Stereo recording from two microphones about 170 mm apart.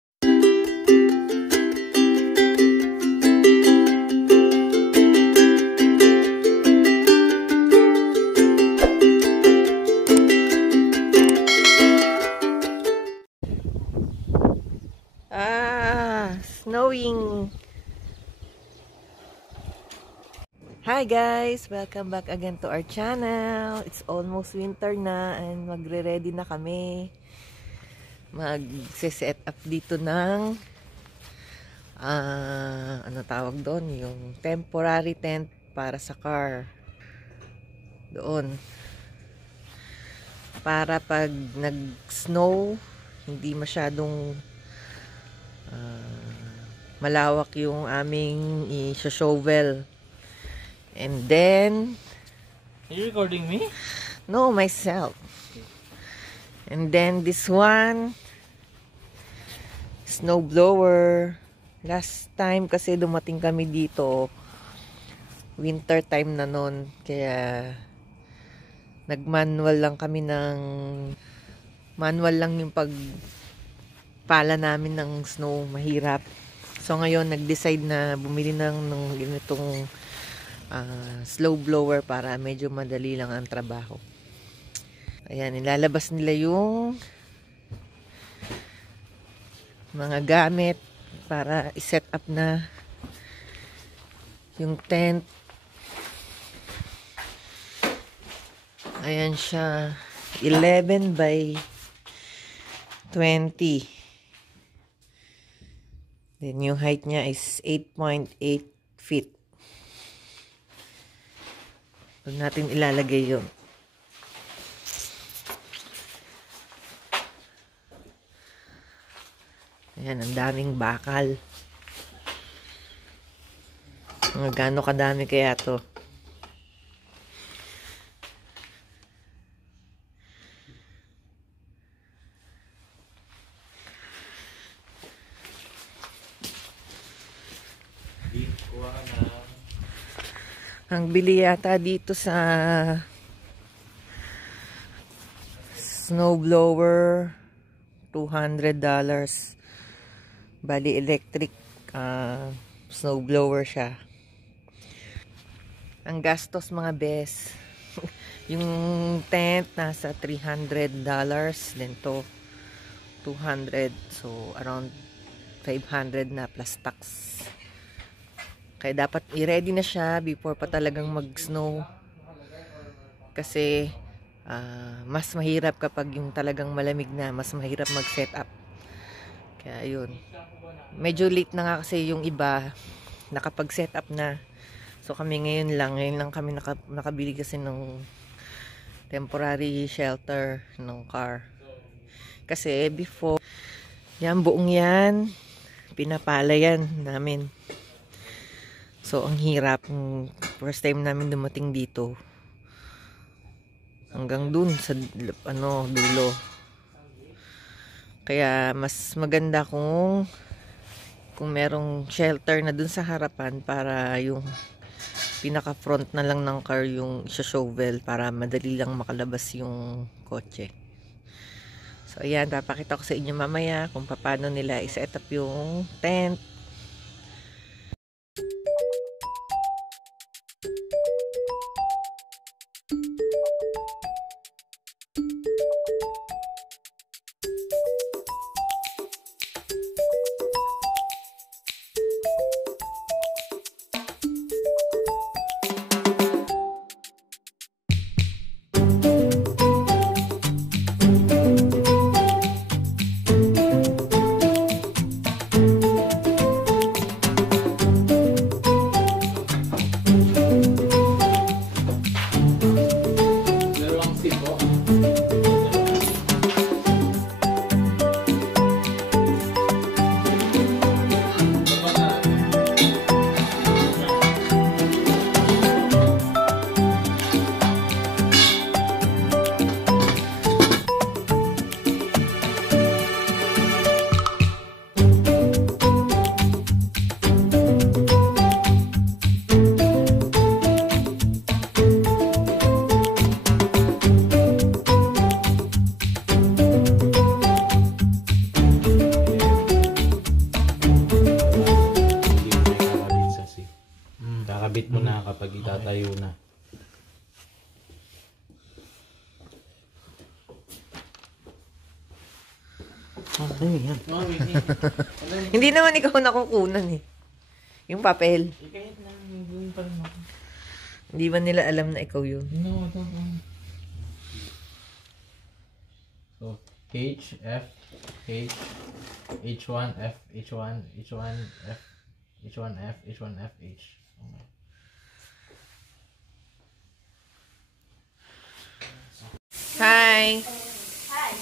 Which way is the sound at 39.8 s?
5° left (ahead or behind).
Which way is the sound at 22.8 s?
Centre (ahead or behind).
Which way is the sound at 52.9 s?
35° right (ahead or behind).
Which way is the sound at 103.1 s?
Centre (ahead or behind).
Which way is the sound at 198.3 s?
5° left (ahead or behind).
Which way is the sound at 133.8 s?
10° left (ahead or behind).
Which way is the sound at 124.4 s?
Centre (ahead or behind).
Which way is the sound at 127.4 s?
10° left (ahead or behind).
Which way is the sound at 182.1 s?
Centre (ahead or behind).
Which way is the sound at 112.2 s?
Centre (ahead or behind).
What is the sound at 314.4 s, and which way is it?
Speech, 20° left (ahead or behind).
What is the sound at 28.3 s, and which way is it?
Speech, centre (ahead or behind).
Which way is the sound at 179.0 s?
Centre (ahead or behind).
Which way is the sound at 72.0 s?
Centre (ahead or behind).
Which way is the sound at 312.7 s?
20° left (ahead or behind).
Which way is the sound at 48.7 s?
5° left (ahead or behind).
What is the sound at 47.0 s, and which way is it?
Speech, 5° left (ahead or behind).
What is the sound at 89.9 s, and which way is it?
A man's voice, centre (ahead or behind).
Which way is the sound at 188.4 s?
5° left (ahead or behind).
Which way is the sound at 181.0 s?
Centre (ahead or behind).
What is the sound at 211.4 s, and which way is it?
Speech, centre (ahead or behind).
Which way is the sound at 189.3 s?
Centre (ahead or behind).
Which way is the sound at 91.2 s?
10° left (ahead or behind).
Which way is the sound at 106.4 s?
5° right (ahead or behind).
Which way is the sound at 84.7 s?
5° right (ahead or behind).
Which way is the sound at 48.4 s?
5° right (ahead or behind).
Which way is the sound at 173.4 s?
Centre (ahead or behind).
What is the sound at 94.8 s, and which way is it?
Speech, 5° left (ahead or behind).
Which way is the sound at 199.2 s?
Centre (ahead or behind).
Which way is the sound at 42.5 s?
15° right (ahead or behind).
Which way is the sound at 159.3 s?
5° left (ahead or behind).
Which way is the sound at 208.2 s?
Centre (ahead or behind).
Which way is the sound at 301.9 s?
Centre (ahead or behind).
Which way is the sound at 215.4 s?
Centre (ahead or behind).